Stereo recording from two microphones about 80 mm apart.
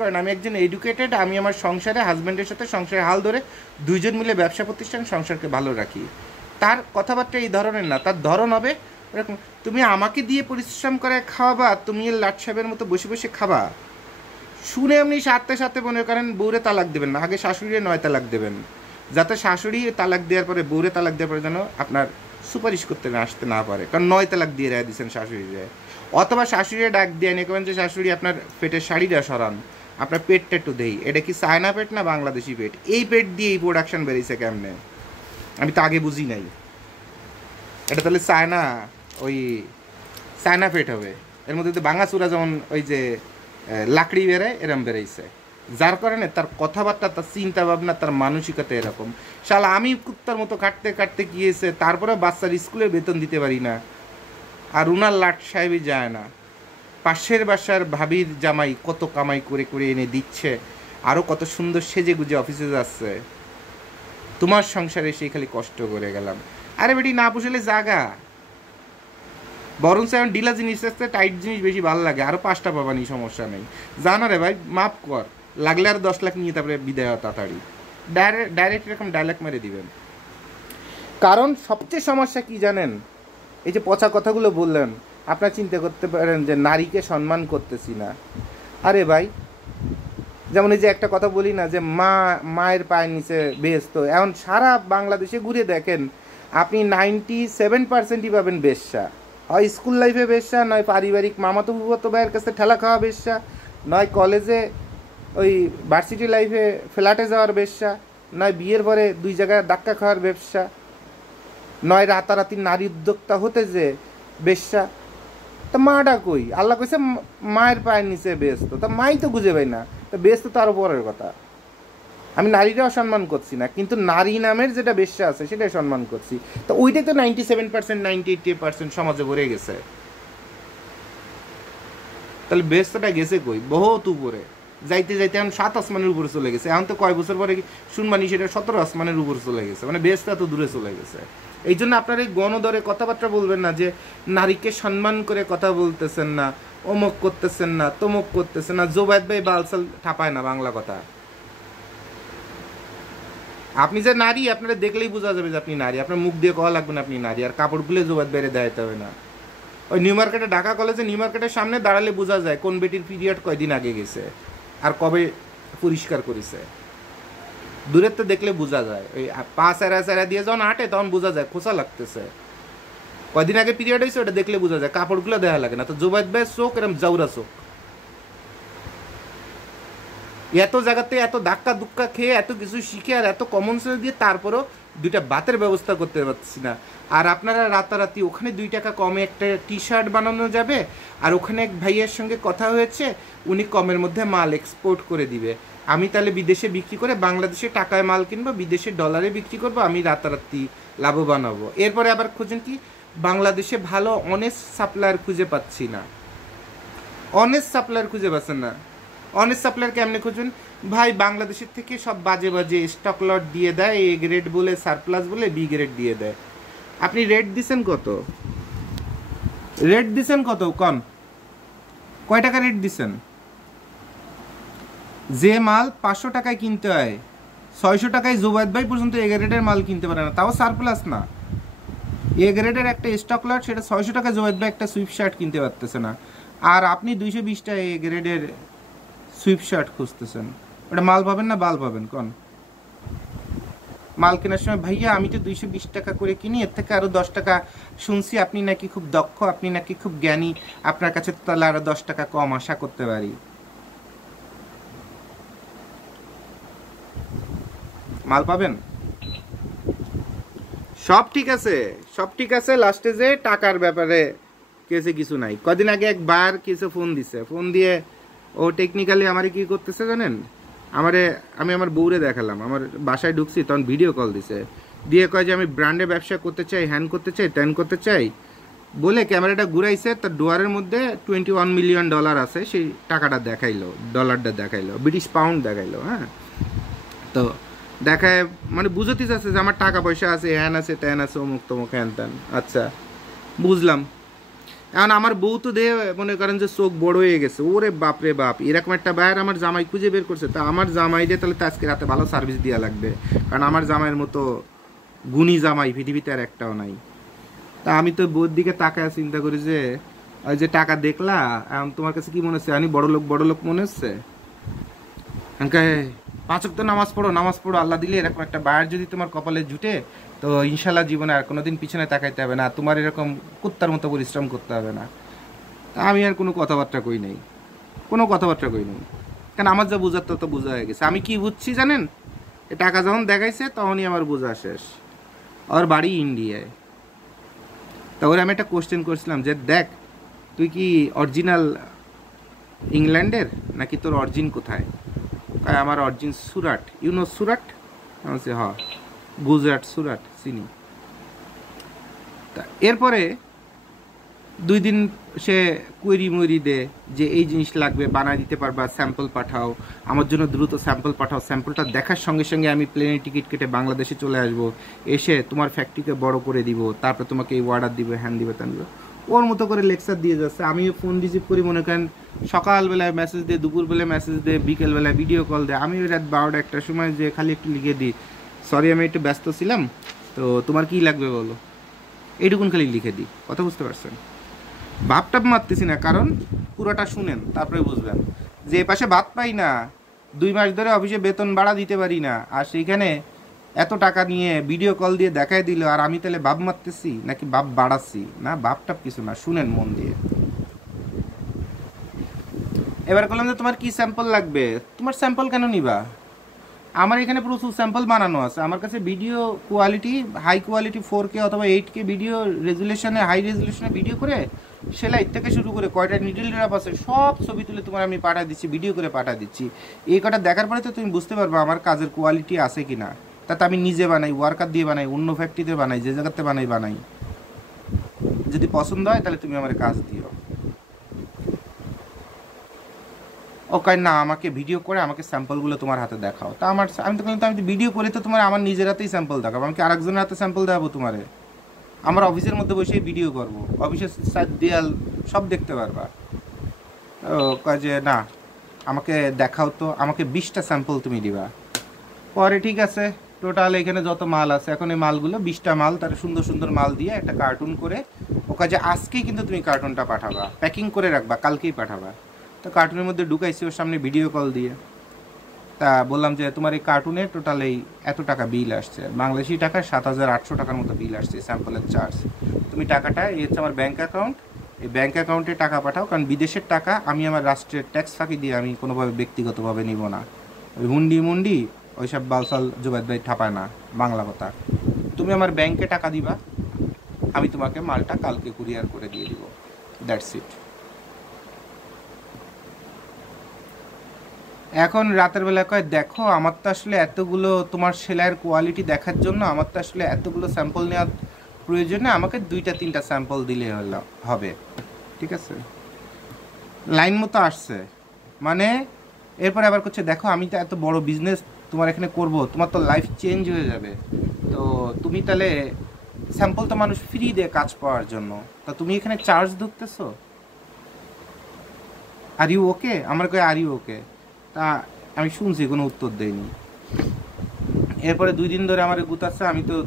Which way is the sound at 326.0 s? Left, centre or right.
Centre.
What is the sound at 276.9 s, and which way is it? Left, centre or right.
A man's voice, left.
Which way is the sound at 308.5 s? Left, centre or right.
Left.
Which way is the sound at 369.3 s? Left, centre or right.
Left.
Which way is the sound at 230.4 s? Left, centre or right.
Centre.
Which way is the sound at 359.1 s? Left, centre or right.
Centre.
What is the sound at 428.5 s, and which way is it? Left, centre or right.
Speech, centre.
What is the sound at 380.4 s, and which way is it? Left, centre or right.
Speech, centre.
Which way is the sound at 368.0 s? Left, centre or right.
Left.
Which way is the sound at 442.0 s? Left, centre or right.
Centre.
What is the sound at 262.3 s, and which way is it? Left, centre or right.
Speech, centre.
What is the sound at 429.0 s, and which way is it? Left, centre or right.
Speech, centre.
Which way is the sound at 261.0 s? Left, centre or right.
Centre.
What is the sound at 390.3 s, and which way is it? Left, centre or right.
Speech, centre.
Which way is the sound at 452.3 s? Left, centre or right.
Right.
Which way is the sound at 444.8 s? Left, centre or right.
Centre.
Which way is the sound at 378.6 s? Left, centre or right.
Centre.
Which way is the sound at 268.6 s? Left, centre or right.
Centre.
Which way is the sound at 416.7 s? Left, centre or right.
Centre.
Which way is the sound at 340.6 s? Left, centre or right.
Centre.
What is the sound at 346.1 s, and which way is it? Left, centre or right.
Speech, centre.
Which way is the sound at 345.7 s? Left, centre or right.
Centre.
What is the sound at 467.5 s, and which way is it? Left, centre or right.
Speech, centre.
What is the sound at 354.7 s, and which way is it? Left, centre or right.
Speech, centre.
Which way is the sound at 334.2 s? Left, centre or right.
Left.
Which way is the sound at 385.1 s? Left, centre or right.
Centre.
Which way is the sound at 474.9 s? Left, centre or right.
Centre.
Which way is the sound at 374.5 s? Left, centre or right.
Left.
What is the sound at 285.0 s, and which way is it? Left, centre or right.
Speech, left.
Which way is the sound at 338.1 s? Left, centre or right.
Centre.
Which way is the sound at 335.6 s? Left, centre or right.
Centre.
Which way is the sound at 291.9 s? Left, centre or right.
Left.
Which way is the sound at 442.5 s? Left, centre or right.
Centre.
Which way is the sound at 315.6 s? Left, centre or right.
Centre.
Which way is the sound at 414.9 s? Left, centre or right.
Centre.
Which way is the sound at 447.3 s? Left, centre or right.
Centre.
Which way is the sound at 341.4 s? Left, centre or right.
Centre.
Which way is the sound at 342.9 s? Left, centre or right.
Centre.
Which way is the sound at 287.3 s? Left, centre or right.
Centre.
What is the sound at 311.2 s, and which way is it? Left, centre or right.
Speech, left.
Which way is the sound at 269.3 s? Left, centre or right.
Left.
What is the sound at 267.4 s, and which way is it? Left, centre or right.
Speech, centre.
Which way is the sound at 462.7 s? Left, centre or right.
Centre.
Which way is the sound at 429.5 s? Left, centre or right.
Centre.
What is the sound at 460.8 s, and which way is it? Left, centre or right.
Speech, centre.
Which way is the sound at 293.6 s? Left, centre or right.
Centre.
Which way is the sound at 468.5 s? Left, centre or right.
Centre.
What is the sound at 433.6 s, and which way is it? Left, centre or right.
A man's voice, centre.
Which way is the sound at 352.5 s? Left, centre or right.
Centre.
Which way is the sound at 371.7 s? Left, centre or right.
Left.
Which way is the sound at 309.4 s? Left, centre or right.
Centre.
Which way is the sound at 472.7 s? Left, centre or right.
Centre.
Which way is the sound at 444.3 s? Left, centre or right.
Centre.